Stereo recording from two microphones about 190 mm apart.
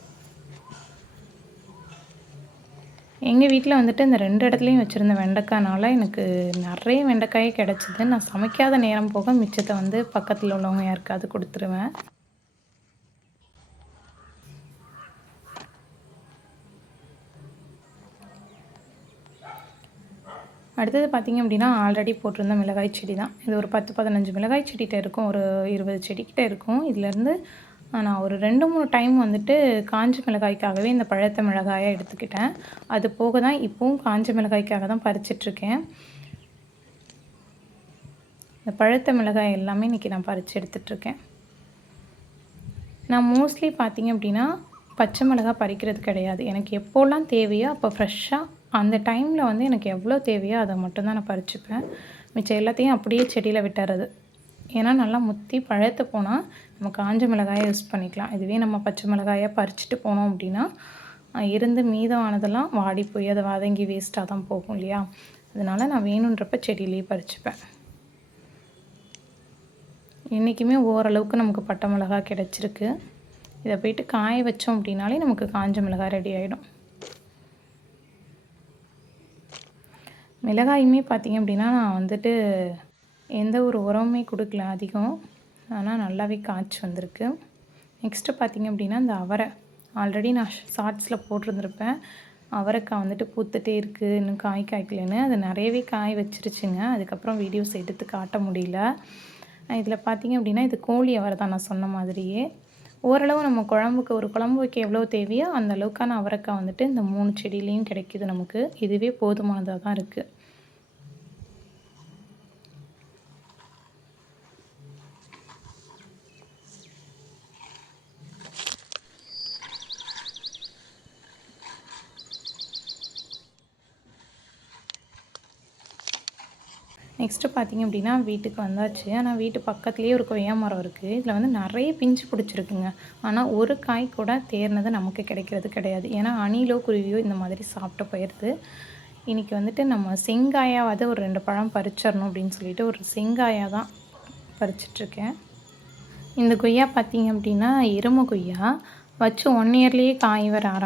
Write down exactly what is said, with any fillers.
எங்கள் வீட்டில் வந்துட்டு இந்த ரெண்டு இடத்துலையும் வச்சுருந்த வெண்டைக்காய்னால எனக்கு நிறைய வெண்டைக்காயே கிடச்சிது. நான் சமைக்காத நேரம் போக மிச்சத்தை வந்து பக்கத்தில் உள்ளவங்க யாருக்காவது கொடுத்துருவேன். அடுத்தது பார்த்திங்க அப்படின்னா ஆல்ரெடி போட்டிருந்த மிளகாய் செடி தான். இது ஒரு பத்து பதினஞ்சு மிளகாய் செடிகிட்ட இருக்கும், ஒரு இருபது செடிக்கிட்ட இருக்கும். இதுலேருந்து நான் ஒரு ரெண்டு மூணு டைம் வந்துட்டு காஞ்ச மிளகாய்க்காகவே இந்த பழுத்த மிளகாயை எடுத்துக்கிட்டேன். அது போக தான் இப்போவும் காஞ்ச மிளகாய்க்காக தான் பறிச்சிட்ருக்கேன். இந்த பழுத்த மிளகாய் எல்லாமே இன்றைக்கி நான் பறித்து எடுத்துகிட்ருக்கேன். நான் மோஸ்ட்லி பார்த்திங்க அப்படின்னா பச்சை மிளகாய் பறிக்கிறது கிடையாது. எனக்கு எப்போல்லாம் தேவையோ அப்போ ஃப்ரெஷ்ஷாக அந்த டைமில் வந்து எனக்கு எவ்வளோ தேவையோ அதை மட்டும்தான் நான் பறிச்சுப்பேன். மிச்சம் எல்லாத்தையும் அப்படியே செடியில் விட்டுறது. ஏன்னா நல்லா முத்தி பழுத்து போனால் நம்ம காஞ்ச மிளகாயை யூஸ் பண்ணிக்கலாம். இதுவே நம்ம பச்சை மிளகாயை பறிச்சுட்டு போனோம் அப்படின்னா இருந்து மீதம் ஆனதெல்லாம் வாடி போய் அதை வதங்கி வேஸ்ட்டாக தான் போகும் இல்லையா. அதனால் நான் வேணுன்றப்ப செடியிலேயே பறிச்சுப்பேன். இன்றைக்குமே ஓரளவுக்கு நமக்கு பட்டை மிளகாய் கிடச்சிருக்கு. இதை போய்ட்டு காய வச்சோம் அப்படின்னாலே நமக்கு காஞ்ச மிளகாய் ரெடி ஆகிடும். மிளகாயுமே பார்த்திங்க அப்படின்னா நான் வந்துட்டு எந்த ஒரு உரமுமே கொடுக்கல அதிகம், ஆனால் நல்லாவே காய்ச்சி வந்திருக்கு. நெக்ஸ்ட்டு பார்த்திங்க அப்படின்னா இந்த அவரை ஆல்ரெடி நான் ஷார்ட்ஸில் போட்டிருந்துருப்பேன். அவரைக்காய் வந்துட்டு பூத்துட்டே இருக்குது, இன்னும் காய் காய்க்கலன்னு. அது நிறையவே காய் வச்சிருச்சுங்க. அதுக்கப்புறம் வீடியோஸ் எடுத்து காட்ட முடியல. இதில் பார்த்திங்க அப்படின்னா இது கோழி அவரை தான் நான் சொன்ன மாதிரியே. ஓரளவு நம்ம குழம்புக்கு ஒரு குழம்பு வைக்க எவ்வளோ தேவையோ அந்த அளவுக்கான அவரைக்காய் வந்துட்டு இந்த மூணு செடியிலையும் கிடைக்கிது நமக்கு. இதுவே போதுமானதாக தான் இருக்குது. நெக்ஸ்ட்டு பார்த்திங்க அப்படின்னா வீட்டுக்கு வந்தாச்சு. ஆனால் வீட்டு பக்கத்துலேயே ஒரு கொய்யா மரம் இருக்குது. இதில் வந்து நிறைய பிஞ்சு பிடிச்சிருக்குங்க. ஆனால் ஒரு காய் கூட தேர்னது நமக்கு கிடைக்கிறது கிடையாது. ஏன்னா அணிலோ குருவியோ இந்த மாதிரி சாப்பிட்டு போயிடுது. இன்றைக்கி வந்துட்டு நம்ம செங்காயாவது ஒரு ரெண்டு பழம் பறிச்சிடணும் அப்படின்னு சொல்லிட்டு ஒரு செங்காயாக தான் பறிச்சிட்ருக்கேன். இந்த கொய்யா பார்த்திங்க அப்படின்னா எருமை கொய்யா வச்சு ஒன் இயர்லேயே காய் வர ஆரம்பிச்சு.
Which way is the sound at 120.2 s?
Centre (ahead or behind).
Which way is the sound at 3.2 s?
5° right (ahead or behind).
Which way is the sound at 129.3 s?
10° right (ahead or behind).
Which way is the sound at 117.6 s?
50° left (ahead or behind).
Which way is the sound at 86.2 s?
10° right (ahead or behind).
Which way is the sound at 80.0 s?
15° right (ahead or behind).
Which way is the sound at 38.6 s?
10° right (ahead or behind).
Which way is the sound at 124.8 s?
25° right (ahead or behind).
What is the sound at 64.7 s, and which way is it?
Speech, 10° right (ahead or behind).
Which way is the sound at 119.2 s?
Centre (ahead or behind).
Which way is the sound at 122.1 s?
Centre (ahead or behind).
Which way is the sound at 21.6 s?
10° right (ahead or behind).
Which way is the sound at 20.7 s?
10° right (ahead or behind).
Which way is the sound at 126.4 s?
45° left (ahead or behind).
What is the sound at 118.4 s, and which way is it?
Biting, 30° right (ahead or behind).